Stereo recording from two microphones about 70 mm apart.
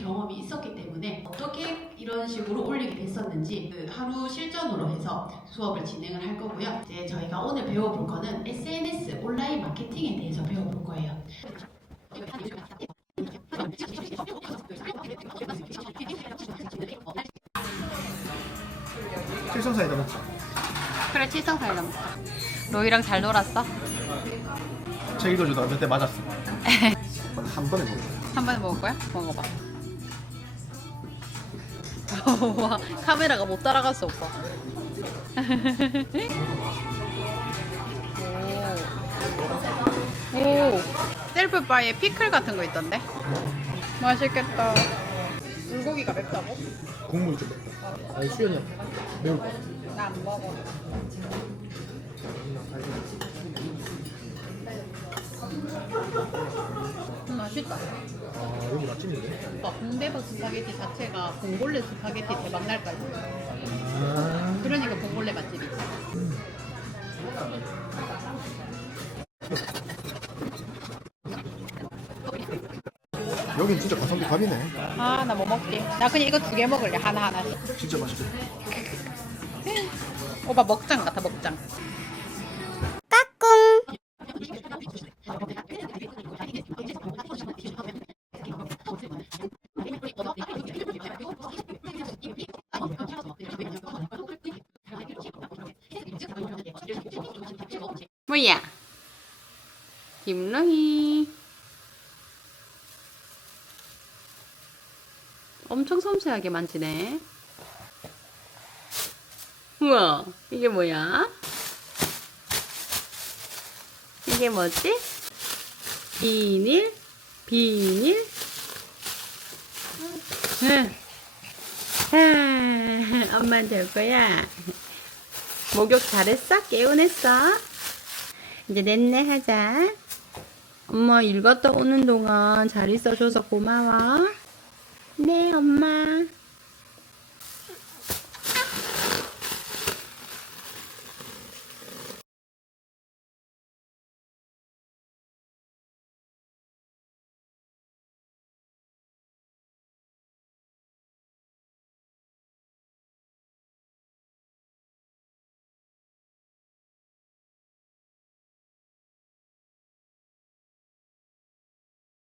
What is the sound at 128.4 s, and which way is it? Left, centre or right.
Speech, right.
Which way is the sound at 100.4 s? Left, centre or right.
Centre.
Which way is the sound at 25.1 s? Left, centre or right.
Centre.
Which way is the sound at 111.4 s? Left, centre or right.
Centre.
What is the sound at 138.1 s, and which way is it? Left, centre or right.
Vehicle, centre.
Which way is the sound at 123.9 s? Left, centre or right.
Right.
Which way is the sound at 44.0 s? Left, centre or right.
Centre.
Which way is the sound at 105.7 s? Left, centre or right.
Centre.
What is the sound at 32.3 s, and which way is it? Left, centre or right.
Speech, centre.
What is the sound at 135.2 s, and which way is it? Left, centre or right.
Speech, right.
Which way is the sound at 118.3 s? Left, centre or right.
Centre.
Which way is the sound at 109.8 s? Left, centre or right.
Centre.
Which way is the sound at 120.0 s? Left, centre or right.
Centre.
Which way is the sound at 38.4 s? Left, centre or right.
Left.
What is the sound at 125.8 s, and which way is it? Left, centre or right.
Speech, right.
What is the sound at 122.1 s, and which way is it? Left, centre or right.
Speech, right.